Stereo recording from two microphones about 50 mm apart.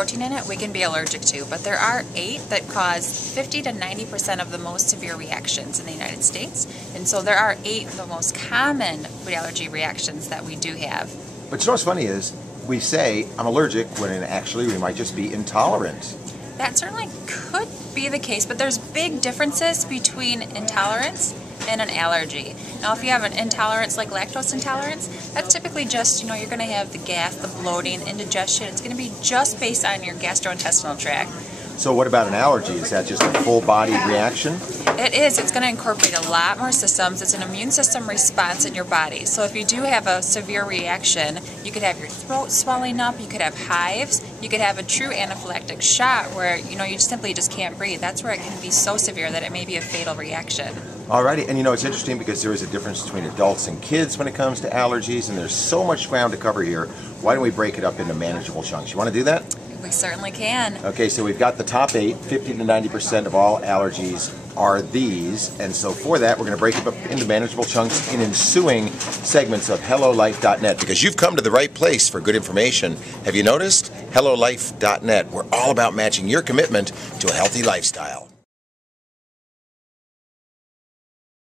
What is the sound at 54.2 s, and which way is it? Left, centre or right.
Speech, centre.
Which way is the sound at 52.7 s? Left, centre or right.
Centre.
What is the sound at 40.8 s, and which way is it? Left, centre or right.
Speech, centre.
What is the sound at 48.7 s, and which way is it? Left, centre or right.
Speech, centre.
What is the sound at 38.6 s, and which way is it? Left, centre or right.
A woman's voice, centre.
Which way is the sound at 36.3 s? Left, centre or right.
Centre.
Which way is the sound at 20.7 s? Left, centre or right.
Centre.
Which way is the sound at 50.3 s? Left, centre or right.
Centre.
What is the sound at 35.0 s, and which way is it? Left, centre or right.
A woman's voice, centre.